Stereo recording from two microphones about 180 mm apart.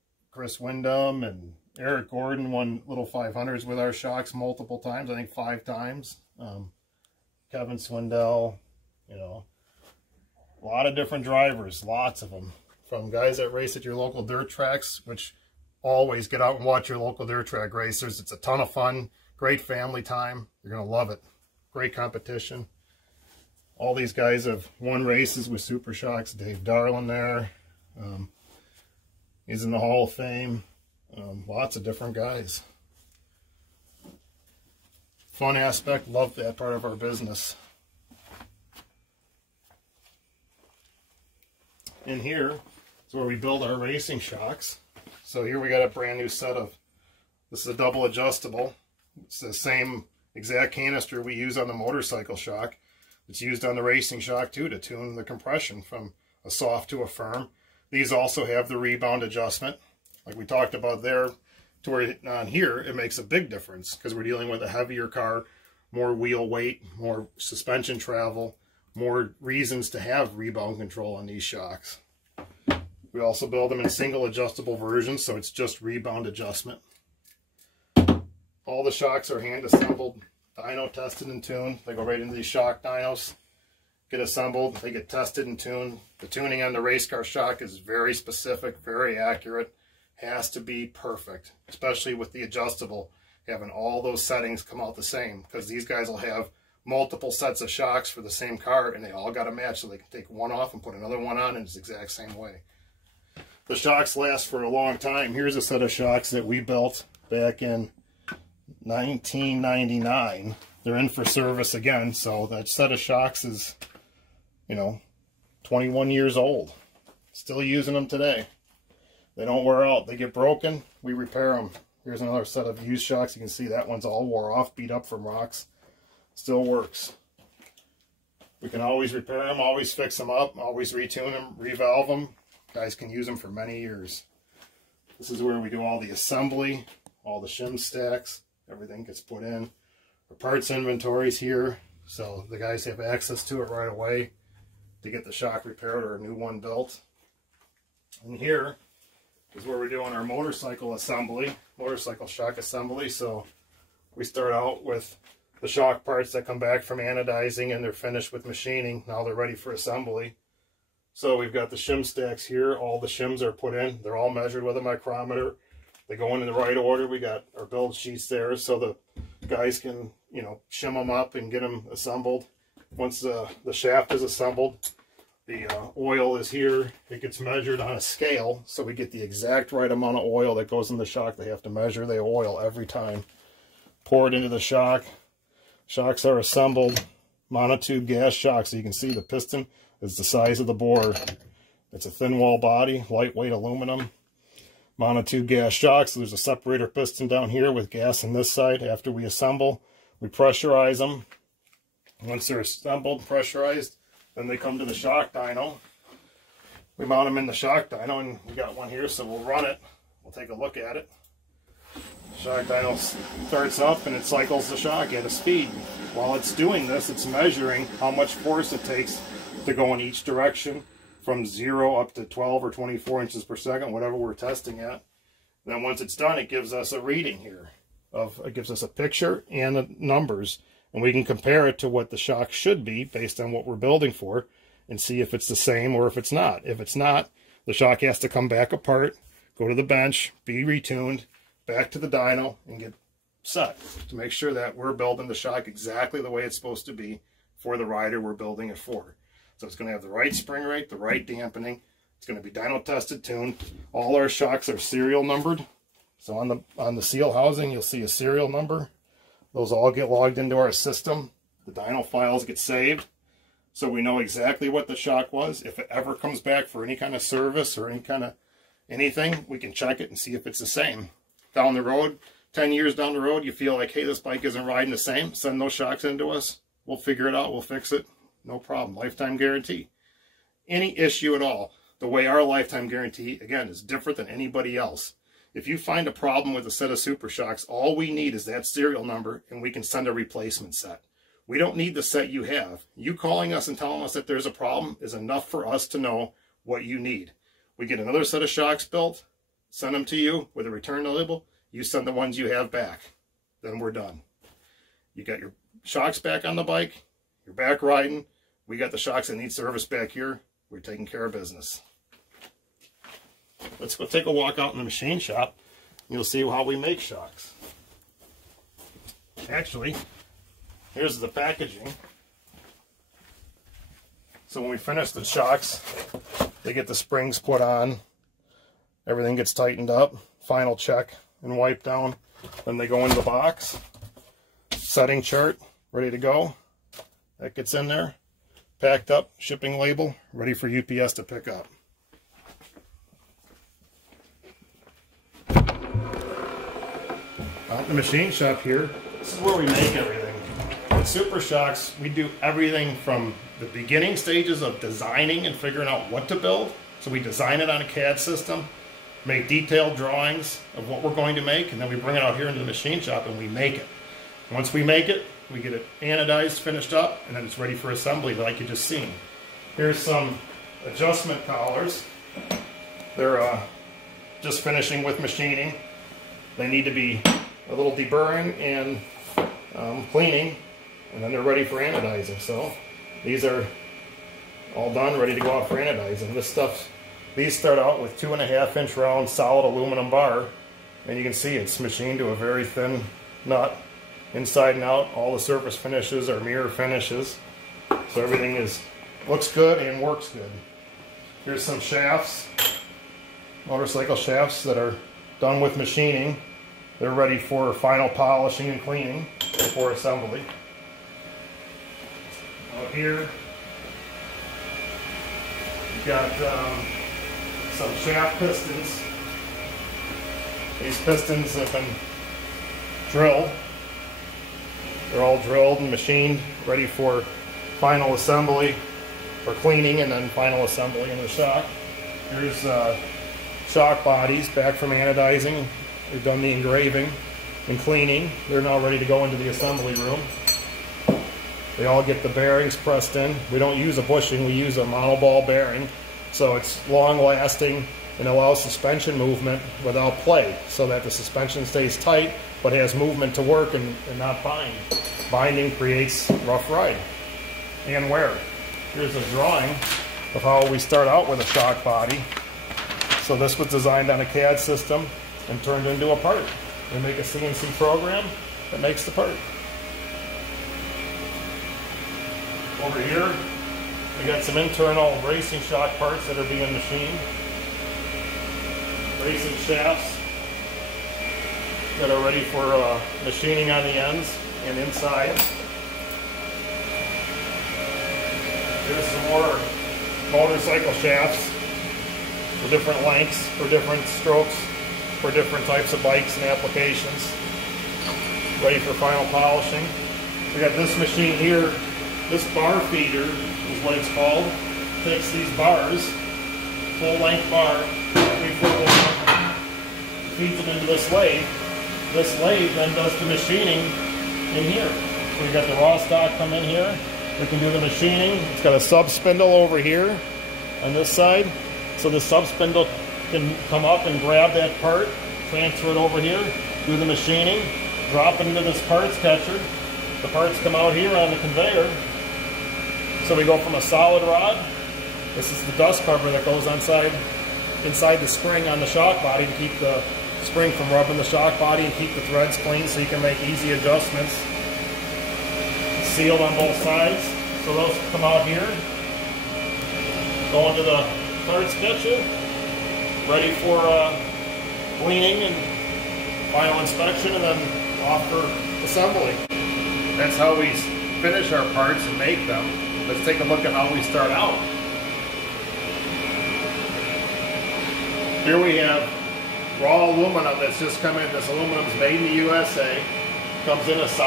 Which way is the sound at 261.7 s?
35° right (ahead or behind).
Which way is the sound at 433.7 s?
20° left (ahead or behind).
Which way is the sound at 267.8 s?
15° right (ahead or behind).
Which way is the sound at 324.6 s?
15° left (ahead or behind).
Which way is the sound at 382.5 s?
10° right (ahead or behind).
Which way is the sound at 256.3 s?
20° right (ahead or behind).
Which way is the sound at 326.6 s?
25° left (ahead or behind).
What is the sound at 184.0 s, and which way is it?
Speech, 45° left (ahead or behind).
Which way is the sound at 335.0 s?
40° left (ahead or behind).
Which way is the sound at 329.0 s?
30° left (ahead or behind).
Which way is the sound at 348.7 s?
45° right (ahead or behind).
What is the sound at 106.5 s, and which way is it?
Speech, 30° left (ahead or behind).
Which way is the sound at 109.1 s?
Centre (ahead or behind).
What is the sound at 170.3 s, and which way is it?
Speech, 15° left (ahead or behind).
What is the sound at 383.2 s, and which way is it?
Speech, centre (ahead or behind).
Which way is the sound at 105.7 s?
15° left (ahead or behind).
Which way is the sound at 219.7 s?
20° right (ahead or behind).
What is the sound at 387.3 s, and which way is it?
Speech, 15° right (ahead or behind).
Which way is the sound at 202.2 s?
50° left (ahead or behind).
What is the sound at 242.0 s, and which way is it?
Speech, 25° right (ahead or behind).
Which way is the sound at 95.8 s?
5° right (ahead or behind).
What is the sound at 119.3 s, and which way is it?
Speech, 35° left (ahead or behind).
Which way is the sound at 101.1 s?
5° right (ahead or behind).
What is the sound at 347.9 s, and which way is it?
Speech, 60° right (ahead or behind).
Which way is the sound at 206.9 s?
15° right (ahead or behind).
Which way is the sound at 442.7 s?
30° left (ahead or behind).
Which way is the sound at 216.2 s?
15° right (ahead or behind).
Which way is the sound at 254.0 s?
Centre (ahead or behind).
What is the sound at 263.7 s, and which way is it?
Speech, 40° right (ahead or behind).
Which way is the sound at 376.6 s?
10° right (ahead or behind).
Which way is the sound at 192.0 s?
45° left (ahead or behind).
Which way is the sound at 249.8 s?
Centre (ahead or behind).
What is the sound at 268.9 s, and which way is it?
Speech, centre (ahead or behind).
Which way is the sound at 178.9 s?
30° left (ahead or behind).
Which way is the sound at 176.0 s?
Centre (ahead or behind).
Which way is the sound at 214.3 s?
30° right (ahead or behind).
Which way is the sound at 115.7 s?
35° left (ahead or behind).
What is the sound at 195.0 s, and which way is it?
Speech, 45° left (ahead or behind).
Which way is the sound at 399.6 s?
25° right (ahead or behind).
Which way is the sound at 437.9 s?
30° left (ahead or behind).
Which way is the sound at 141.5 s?
20° left (ahead or behind).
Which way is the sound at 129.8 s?
40° left (ahead or behind).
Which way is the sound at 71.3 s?
5° right (ahead or behind).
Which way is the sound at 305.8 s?
Centre (ahead or behind).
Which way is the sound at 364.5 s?
Centre (ahead or behind).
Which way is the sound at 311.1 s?
Centre (ahead or behind).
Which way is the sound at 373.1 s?
5° left (ahead or behind).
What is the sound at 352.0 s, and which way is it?
Speech, 10° left (ahead or behind).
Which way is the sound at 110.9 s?
45° left (ahead or behind).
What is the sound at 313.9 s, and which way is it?
Speech, 5° left (ahead or behind).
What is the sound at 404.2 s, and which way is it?
Speech, 20° right (ahead or behind).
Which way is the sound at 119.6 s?
35° left (ahead or behind).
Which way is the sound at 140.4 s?
45° left (ahead or behind).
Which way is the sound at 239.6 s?
50° right (ahead or behind).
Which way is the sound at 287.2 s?
5° right (ahead or behind).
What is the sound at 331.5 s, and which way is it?
Speech, 25° left (ahead or behind).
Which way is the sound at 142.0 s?
Centre (ahead or behind).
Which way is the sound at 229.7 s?
40° right (ahead or behind).